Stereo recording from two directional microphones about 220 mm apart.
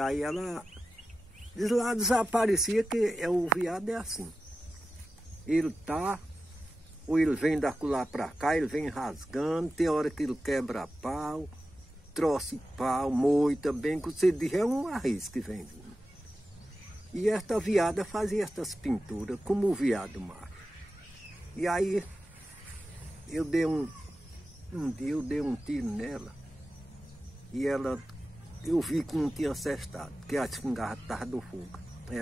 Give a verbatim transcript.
Aí ela de lá desaparecia, que é, o veado é assim. Ele tá, ou ele vem da colar pra cá, ele vem rasgando, tem hora que ele quebra pau, troce pau, moe também, que você diz, é um arris que vem vindo. E esta veada fazia estas pinturas, como o veado macho. E aí, eu dei um, um dia eu dei um tiro nela, e ela, eu vi que não tinha acertado, porque a espingarda estava do fogo.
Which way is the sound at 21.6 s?
Centre (ahead or behind).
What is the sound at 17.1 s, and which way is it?
Speech, centre (ahead or behind).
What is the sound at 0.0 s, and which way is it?
Speech, centre (ahead or behind).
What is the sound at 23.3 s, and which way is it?
Speech, centre (ahead or behind).